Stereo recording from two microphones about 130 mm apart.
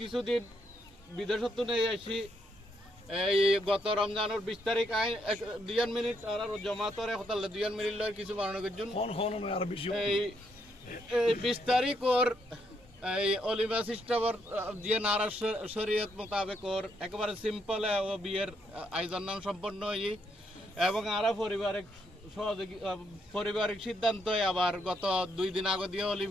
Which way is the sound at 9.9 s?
Centre (ahead or behind).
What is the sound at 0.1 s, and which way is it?
Speech, centre (ahead or behind).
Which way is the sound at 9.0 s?
45° left (ahead or behind).